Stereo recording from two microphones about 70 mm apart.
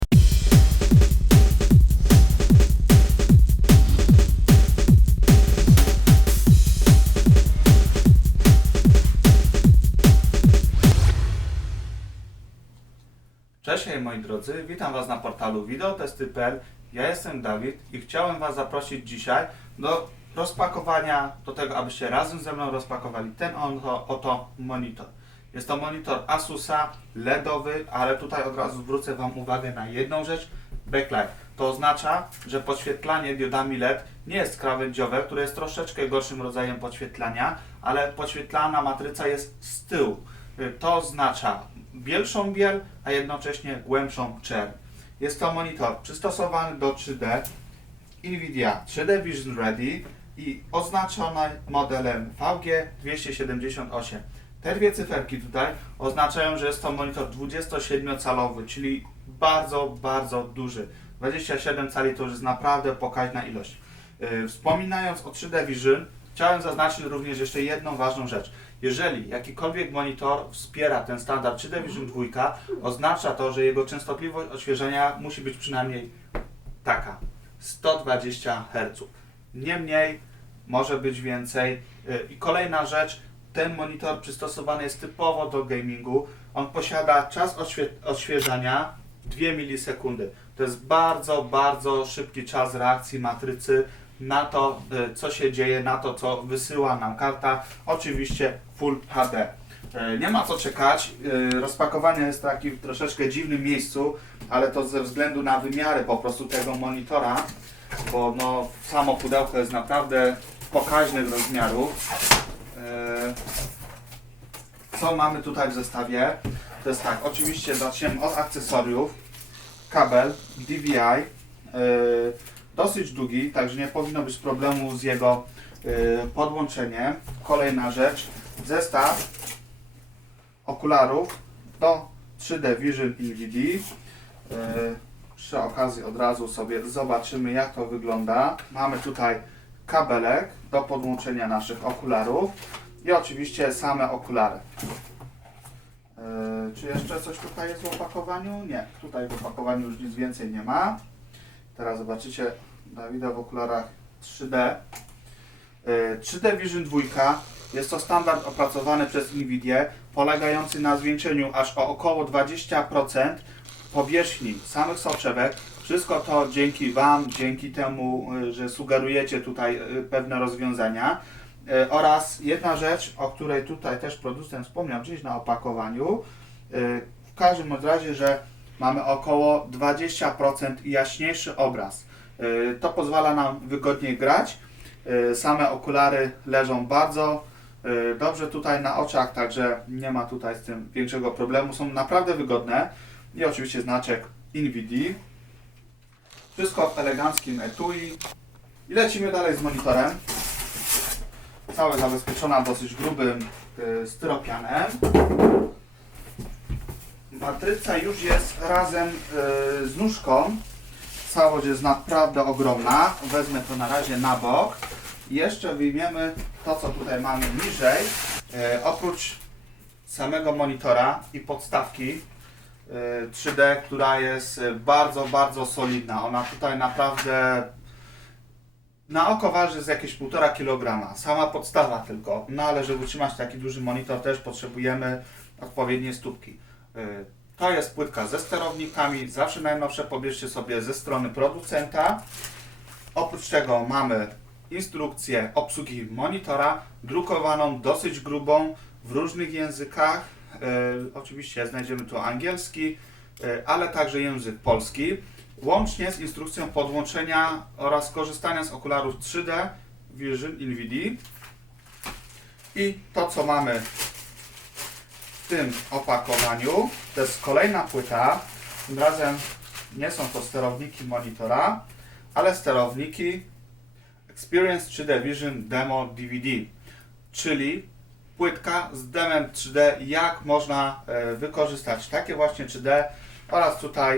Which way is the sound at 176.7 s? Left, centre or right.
Centre.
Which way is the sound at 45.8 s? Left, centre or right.
Centre.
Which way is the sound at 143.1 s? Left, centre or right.
Centre.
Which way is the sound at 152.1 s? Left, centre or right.
Centre.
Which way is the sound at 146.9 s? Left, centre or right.
Centre.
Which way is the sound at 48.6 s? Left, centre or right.
Centre.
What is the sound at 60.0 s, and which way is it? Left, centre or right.
Speech, centre.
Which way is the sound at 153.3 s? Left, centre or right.
Centre.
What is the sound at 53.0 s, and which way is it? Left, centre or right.
Speech, centre.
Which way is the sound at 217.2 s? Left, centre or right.
Centre.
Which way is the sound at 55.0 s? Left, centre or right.
Centre.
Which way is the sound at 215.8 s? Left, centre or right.
Centre.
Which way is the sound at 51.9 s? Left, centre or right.
Centre.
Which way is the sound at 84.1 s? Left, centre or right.
Centre.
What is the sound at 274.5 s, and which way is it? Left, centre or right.
Speech, centre.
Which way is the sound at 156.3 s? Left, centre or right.
Centre.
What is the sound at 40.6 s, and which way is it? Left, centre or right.
Speech, centre.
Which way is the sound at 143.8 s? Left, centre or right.
Centre.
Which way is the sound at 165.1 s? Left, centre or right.
Centre.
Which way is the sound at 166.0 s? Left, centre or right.
Centre.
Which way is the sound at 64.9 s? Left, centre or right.
Centre.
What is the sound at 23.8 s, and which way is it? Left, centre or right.
Speech, centre.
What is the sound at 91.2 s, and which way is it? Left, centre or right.
Speech, centre.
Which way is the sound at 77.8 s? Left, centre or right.
Centre.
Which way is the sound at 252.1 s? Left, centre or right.
Centre.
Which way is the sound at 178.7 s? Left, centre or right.
Centre.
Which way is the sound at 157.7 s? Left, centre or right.
Centre.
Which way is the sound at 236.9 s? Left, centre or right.
Centre.